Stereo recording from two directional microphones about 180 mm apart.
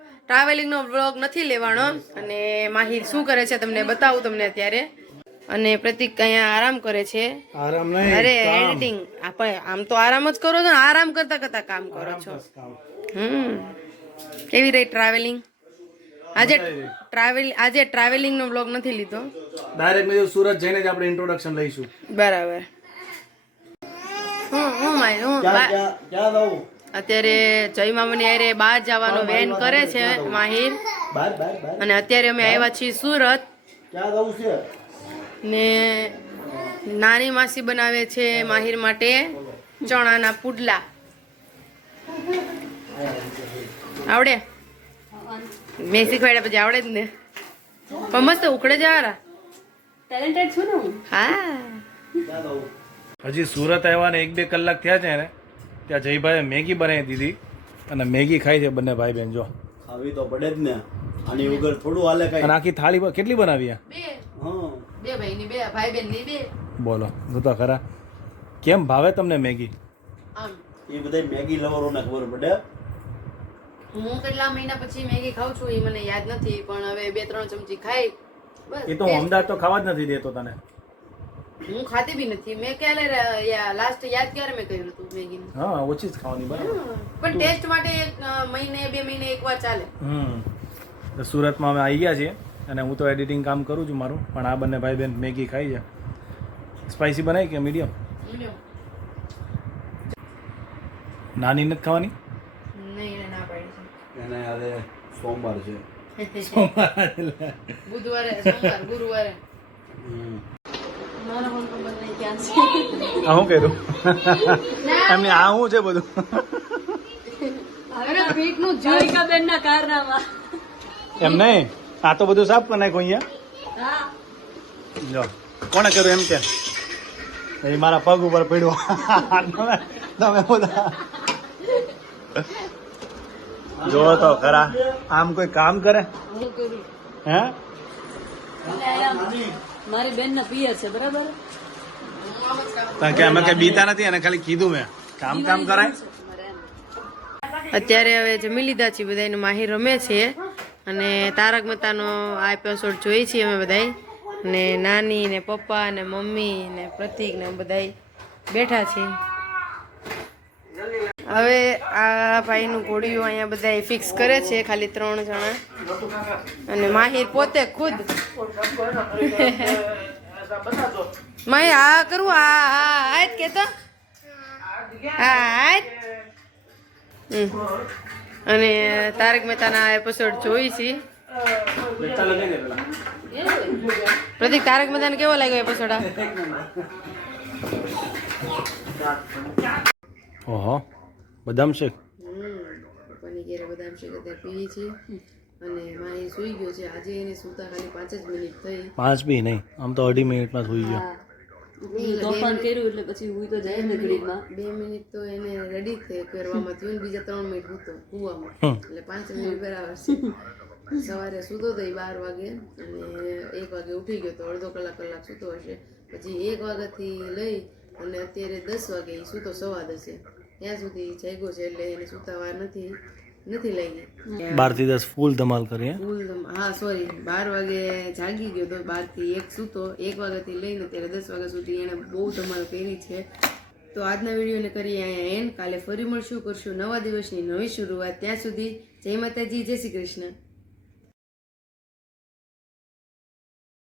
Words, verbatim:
ટ્રાવેલિંગનો vlog નથી લેવાનો અને માહિર શું કરે છે તમને બતાવું તમને અત્યારે. અને પ્રતિક અહીંયા આરામ કરે છે. આરામ નહીં, અરે એડિટિંગ. આપણે આમ તો આરામ જ કરો છો ને, આરામ કરતા કરતા કામ કરો છો. હમ કેવી રહી ટ્રાવેલિંગ? આજે ટ્રાવેલ આજે ટ્રાવેલિંગ નો વ્લોગ નથી લીધો, ડાયરેક્ટ મેં સુરત જઈને જ આપણે ઇન્ટ્રોડક્શન લઈશું. બરાબર. હું હું માય હું ક્યાં દઉં અત્યારે જય મામાની આરે બહાર જવાનો વેન કરે છે માહિર. અને અત્યારે અમે આવ્યા છીએ સુરત. ક્યાં દઉં છે ને નાની માસી બનાવે છે માહિર માટે ચણાના પુડલા. આવડે? મેં શીખવાડ્યા પછી આવડે જ ને. પણ મસ્ત ઉખડે જવાના. ટેલેન્ટેડ છું ને હું. હા. હજી સુરત આવ્યા ને એક બે કલાક થયા છે ને ત્યાં જયભાઈએ મેગી બનાવી દીધી અને મેગી ખાઈ છે બંને ભાઈ બહેન. જો ખાવી તો પડે જ ને, આની વગર થોડું હાલે કઈ. અને આખી થાળી કેટલી બનાવી? બે. હા બે ભાઈ ની બે ભાઈ બહેન ની બે. બોલો તો ખરા કેમ ભાવે તમને મેગી? આમ એ બધા મેગી લવરોને ખબર પડે. હું કેટલા મહિના પછી મેગી ખાઉં છું એ મને યાદ નથી, પણ હવે બે ત્રણ ચમચી ખાઈ બસ. એ તો અમદાવાદ તો ખાવા જ નથી દેતો તને. હું ખાતી બી નથી. મેં ક્યારે લાસ્ટ યાદ ક્યારે મેં કર્યું હતું મેગી? હા ઓછી જ ખાવાની બરાબર, પણ ટેસ્ટ માટે એક મહિને બે મહિને એકવાર ચાલે. હમ સુરતમાં અમે આવી ગયા છીએ અને હું તો એડિટિંગ કામ કરું છું મારું, પણ આ બંને ભાઈ બહેન મેગી ખાઈ છે. સ્પાઈસી બનાવી કે મીડિયમ? મીડિયમ. નાની નથી ખાવાની? નહીં ના પાડી છે એને. આજે સોમવાર છે. સોમવાર બુધવારે સોમવાર ગુરુવારે. મારો ફોન પર બદલાઈ ગયા છે. આ હું કરું એમને આ હું છે બધું. હવે પીક નું જોઈકા બેન ના કારનામાં એમ નહીં. આ તો બધું સાફ કરી નાખ્યું અહીંયા. હા જો કોણે કર્યું એમ કે એ મારા પગ ઉપર પડ્યો. તમે બધા જો તો ખરા આમ કોઈ કામ કરે? હે મારી બેન ના પિયર છે બરાબર. અમે કઈ બીતા નથી અને ખાલી કીધું મેં કામ કામ કરાય. અત્યારે હવે જમી લીધા છીએ બધા. માહિર રમે છે અને તારક મહેતાનો આ એપિસોડ જોઈએ છીએ અમે બધા. ને નાની ને પપ્પા ને મમ્મી ને પ્રતિક ને બધા બેઠા છીએ. હવે આ ભાઈનું ઘોડિયું અહીંયા બધા ફિક્સ કરે છે, ખાલી ત્રણ જણા. અને માહિર પોતે ખુદ માહિર આ કરવું આ આ આજ કેતો હા આજ. અને તારક મહેતાના એપિસોડ જોઈ છીએ. પ્રતિક તારક મહેતાને કેવો લાગ્યો એપિસોડ? ઓહો બદામ શેક. પપ્પાની ઘેરે બદામ શેક અત્યારે પીએ છીએ. અને માહી સૂઈ ગયો છે. આજે એને સૂતા ખાલી પાંચ જ મિનિટ થઈ. પાંચ બી નહીં, આમ તો અઢી મિનિટમાં સૂઈ ગયો. તોફાન કર્યું એટલે પછી હું તો જાય ને ઘડીમાં. બે મિનિટ તો એને રેડી થઈ કરવામાં થયું ને બીજા ત્રણ મિનિટ સૂતો કૂવામાં, એટલે પાંચ મિનિટ બરાબર છે. સવારે સૂતો તો એ બાર વાગે અને એક વાગે ઉઠી ગયો તો અડધો કલાક કલાક સૂતો હશે. પછી એક વાગ્યાથી લઈ અને અત્યારે દસ વાગે એ સૂતો સવા દસે ત્યાં સુધી જાગ્યો છે, એટલે એને સૂતા વાર નથી નથી લાગી. બાર થી દસ ફૂલ ધમાલ કરી. ફૂલ હા સોરી બાર વાગે જાગી ગયો તો બાર થી એક સૂતો. એક વાગ્યાથી લઈને અત્યારે દસ વાગ્યા સુધી એને બહુ ધમાલ કરી છે. તો આજના વિડીયોને કરીએ અહીંયા એન્ડ. કાલે ફરી મળશું, કરશું નવા દિવસની નવી શરૂઆત. ત્યાં સુધી જય માતાજી, જય શ્રી કૃષ્ણ.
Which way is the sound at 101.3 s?
15° right (ahead or behind).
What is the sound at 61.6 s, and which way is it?
Speech, 30° left (ahead or behind).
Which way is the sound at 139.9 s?
35° left (ahead or behind).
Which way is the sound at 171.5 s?
10° left (ahead or behind).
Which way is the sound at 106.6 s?
25° right (ahead or behind).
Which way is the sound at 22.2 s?
15° left (ahead or behind).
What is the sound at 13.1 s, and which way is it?
A woman's voice, 5° left (ahead or behind).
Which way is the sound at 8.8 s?
5° left (ahead or behind).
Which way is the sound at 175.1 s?
Centre (ahead or behind).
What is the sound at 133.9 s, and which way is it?
Speech, centre (ahead or behind).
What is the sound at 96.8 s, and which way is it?
Speech, centre (ahead or behind).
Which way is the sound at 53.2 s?
10° left (ahead or behind).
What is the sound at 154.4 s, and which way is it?
Speech, 15° left (ahead or behind).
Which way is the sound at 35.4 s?
35° left (ahead or behind).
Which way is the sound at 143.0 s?
Centre (ahead or behind).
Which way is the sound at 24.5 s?
15° left (ahead or behind).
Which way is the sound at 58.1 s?
65° left (ahead or behind).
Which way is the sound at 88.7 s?
10° left (ahead or behind).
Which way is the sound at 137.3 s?
10° left (ahead or behind).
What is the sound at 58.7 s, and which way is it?
A man's voice, 40° left (ahead or behind).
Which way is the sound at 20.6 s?
25° left (ahead or behind).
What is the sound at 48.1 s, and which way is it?
Speech, 10° left (ahead or behind).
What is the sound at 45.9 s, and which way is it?
Speech, 10° left (ahead or behind).